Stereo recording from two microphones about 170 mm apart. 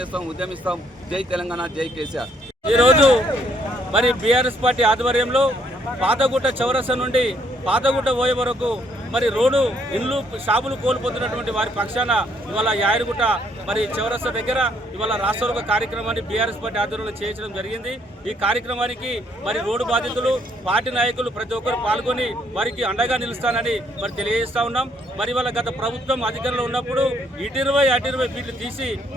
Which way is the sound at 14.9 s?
35° right (ahead or behind).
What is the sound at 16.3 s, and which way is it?
Speech, 35° right (ahead or behind).